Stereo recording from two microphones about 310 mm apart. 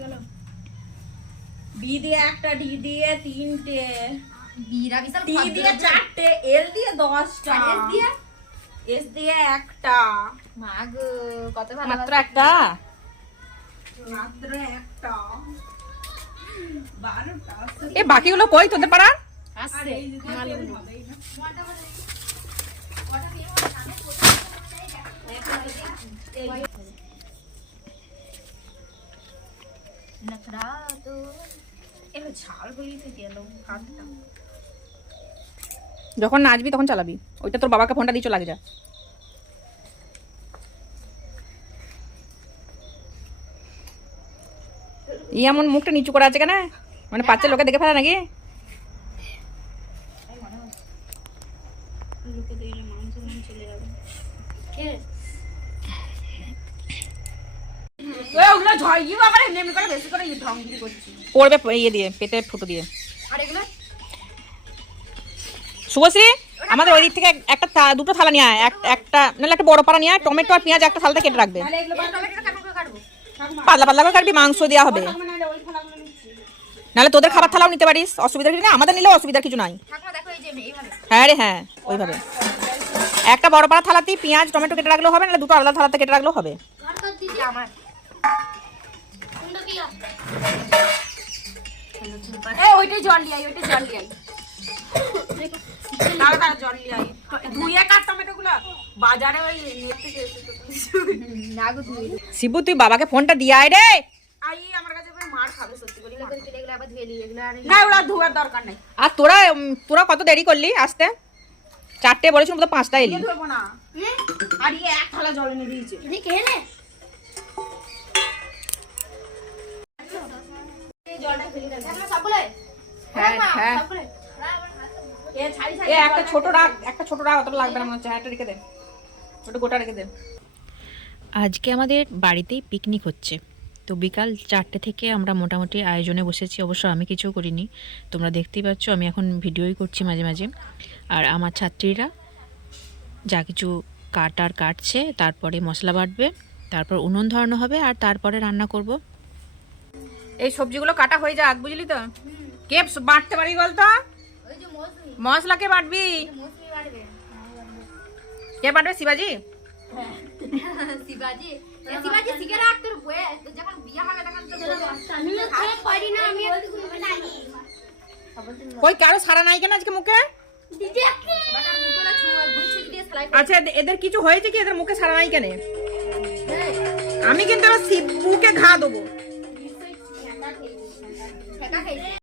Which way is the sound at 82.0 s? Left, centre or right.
Centre.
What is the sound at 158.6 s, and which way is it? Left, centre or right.
A woman's voice, centre.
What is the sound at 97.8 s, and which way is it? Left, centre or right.
Speech, centre.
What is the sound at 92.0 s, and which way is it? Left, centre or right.
Speech, centre.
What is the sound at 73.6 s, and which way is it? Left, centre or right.
A woman's voice, centre.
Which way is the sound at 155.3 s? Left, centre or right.
Centre.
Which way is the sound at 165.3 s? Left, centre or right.
Centre.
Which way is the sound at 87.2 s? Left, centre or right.
Right.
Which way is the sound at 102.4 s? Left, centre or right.
Centre.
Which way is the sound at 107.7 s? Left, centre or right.
Centre.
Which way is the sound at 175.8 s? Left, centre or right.
Centre.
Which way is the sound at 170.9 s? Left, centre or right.
Centre.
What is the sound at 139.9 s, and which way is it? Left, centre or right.
Speech, centre.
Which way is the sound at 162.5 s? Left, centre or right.
Centre.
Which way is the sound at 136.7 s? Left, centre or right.
Centre.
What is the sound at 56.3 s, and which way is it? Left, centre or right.
Whispering, centre.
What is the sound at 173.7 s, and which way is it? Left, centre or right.
A woman's voice, centre.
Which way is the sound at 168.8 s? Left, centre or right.
Centre.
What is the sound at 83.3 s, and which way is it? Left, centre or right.
A woman's voice, centre.